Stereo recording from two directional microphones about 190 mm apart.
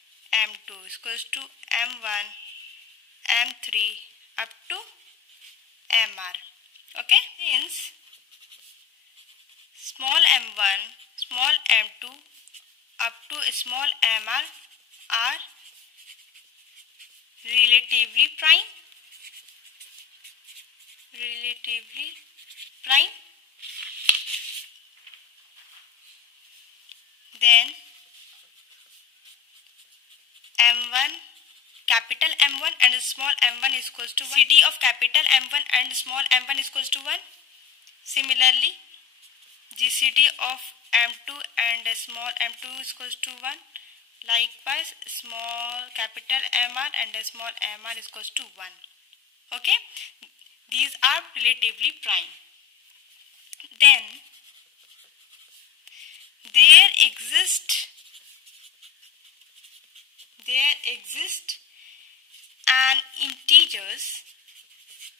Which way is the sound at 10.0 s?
5° right (ahead or behind).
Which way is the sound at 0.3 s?
Centre (ahead or behind).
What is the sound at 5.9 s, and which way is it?
Speech, 5° right (ahead or behind).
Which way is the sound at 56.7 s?
Centre (ahead or behind).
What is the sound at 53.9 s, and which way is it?
A woman's voice, centre (ahead or behind).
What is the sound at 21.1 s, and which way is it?
Speech, 5° right (ahead or behind).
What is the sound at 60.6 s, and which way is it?
A woman's voice, 40° right (ahead or behind).